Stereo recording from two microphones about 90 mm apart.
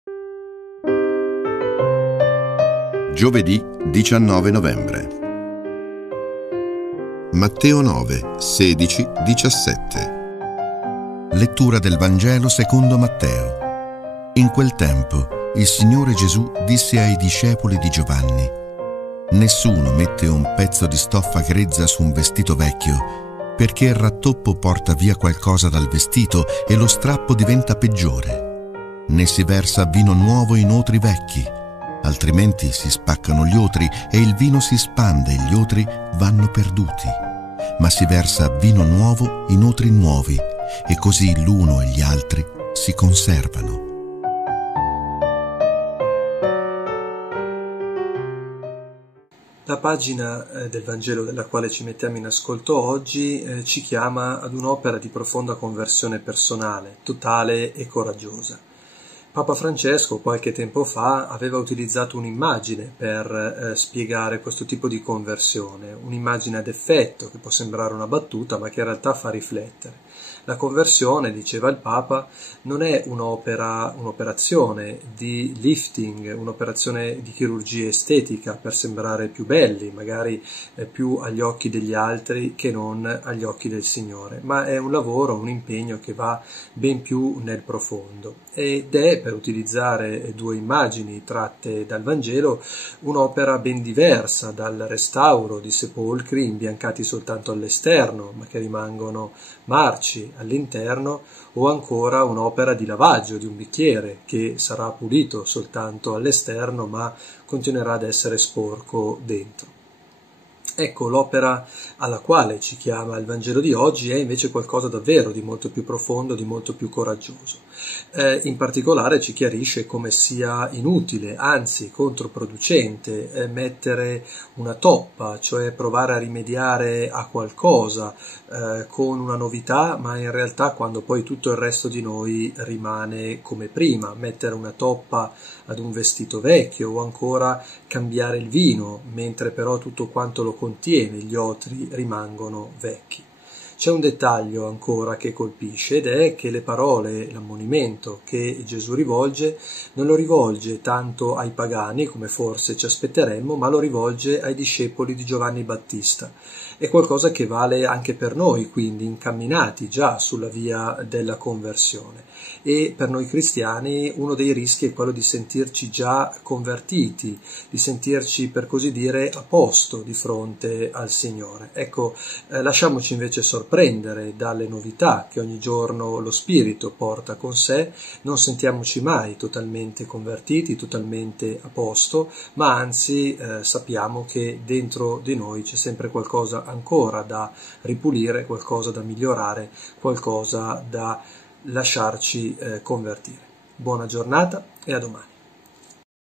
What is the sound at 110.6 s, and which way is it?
Speech, 20° right (ahead or behind).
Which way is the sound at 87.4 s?
20° right (ahead or behind).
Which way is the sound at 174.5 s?
20° right (ahead or behind).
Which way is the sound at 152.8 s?
20° right (ahead or behind).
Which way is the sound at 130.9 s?
20° right (ahead or behind).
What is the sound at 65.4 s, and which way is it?
Speech, 20° right (ahead or behind).